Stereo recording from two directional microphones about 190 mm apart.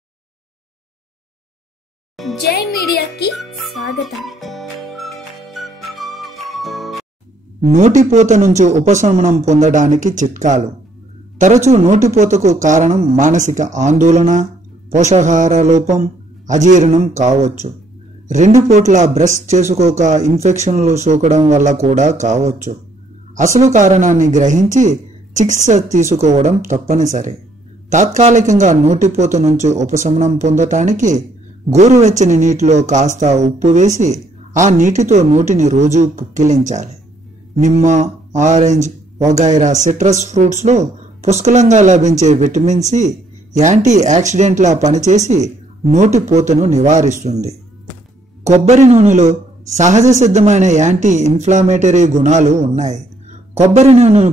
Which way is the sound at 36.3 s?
40° right (ahead or behind).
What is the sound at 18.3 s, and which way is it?
Speech, 40° right (ahead or behind).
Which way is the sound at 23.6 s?
40° right (ahead or behind).